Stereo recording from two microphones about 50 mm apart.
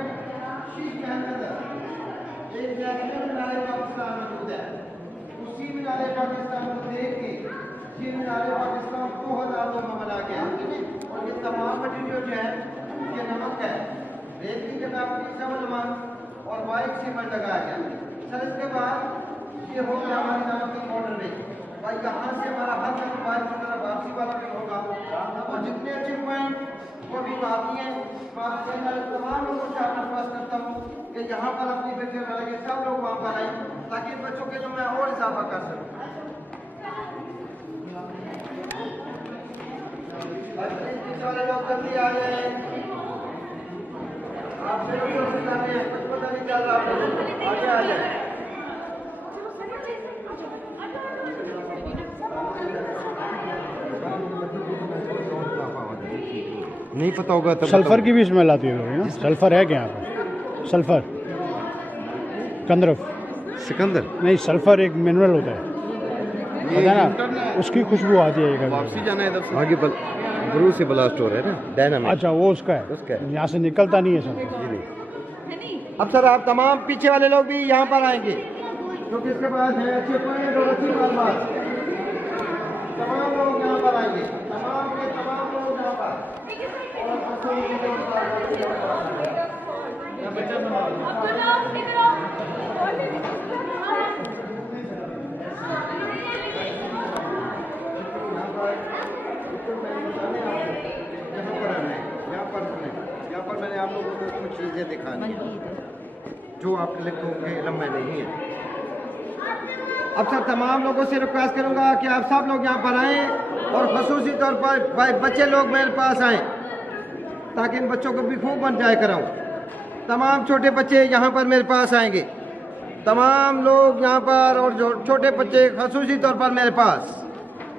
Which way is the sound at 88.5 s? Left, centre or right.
Right.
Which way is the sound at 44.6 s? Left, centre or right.
Right.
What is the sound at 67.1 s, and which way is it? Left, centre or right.
A man's voice, right.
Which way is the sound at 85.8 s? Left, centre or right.
Left.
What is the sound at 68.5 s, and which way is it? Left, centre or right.
A man's voice, right.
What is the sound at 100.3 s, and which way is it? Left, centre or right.
Chatter, left.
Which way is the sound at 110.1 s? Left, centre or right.
Right.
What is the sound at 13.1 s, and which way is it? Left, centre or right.
Speech, right.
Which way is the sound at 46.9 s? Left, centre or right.
Right.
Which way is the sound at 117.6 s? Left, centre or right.
Centre.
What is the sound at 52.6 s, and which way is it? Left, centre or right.
Chatter, left.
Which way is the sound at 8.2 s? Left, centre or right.
Left.